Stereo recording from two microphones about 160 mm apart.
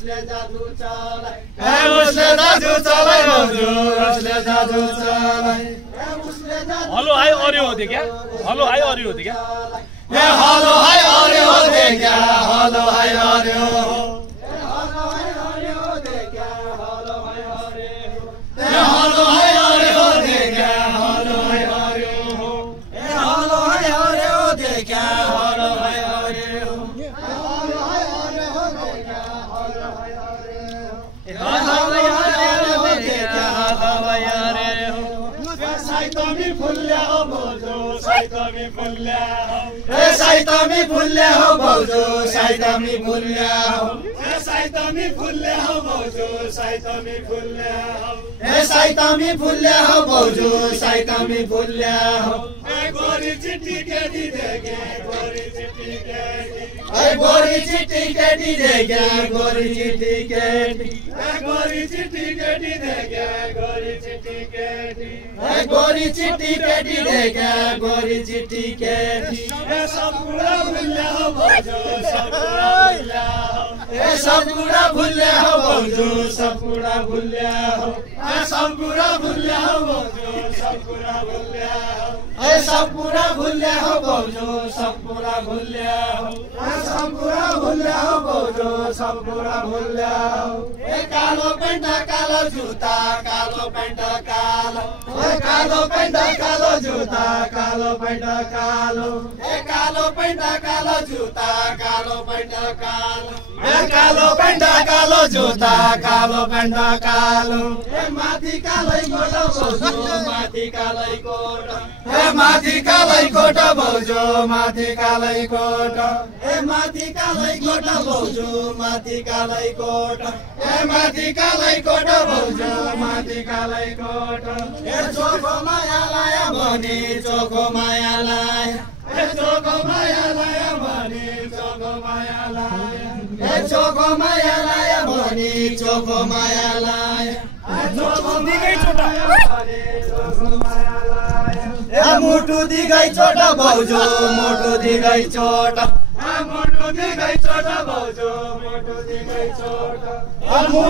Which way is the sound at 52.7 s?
60° right (ahead or behind).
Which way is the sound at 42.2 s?
55° left (ahead or behind).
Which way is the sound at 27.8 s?
35° right (ahead or behind).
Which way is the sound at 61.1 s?
60° right (ahead or behind).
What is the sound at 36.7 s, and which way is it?
Chant, 35° right (ahead or behind).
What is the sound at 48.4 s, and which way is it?
Chant, 55° left (ahead or behind).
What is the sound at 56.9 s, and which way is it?
Chant, 70° left (ahead or behind).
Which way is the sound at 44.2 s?
60° right (ahead or behind).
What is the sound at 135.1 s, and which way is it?
Chant, 65° left (ahead or behind).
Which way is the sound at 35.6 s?
30° right (ahead or behind).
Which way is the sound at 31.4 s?
5° right (ahead or behind).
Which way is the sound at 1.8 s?
5° left (ahead or behind).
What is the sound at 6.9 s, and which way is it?
A man's voice, centre (ahead or behind).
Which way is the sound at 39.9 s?
5° left (ahead or behind).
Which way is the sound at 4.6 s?
25° left (ahead or behind).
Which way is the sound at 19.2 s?
40° left (ahead or behind).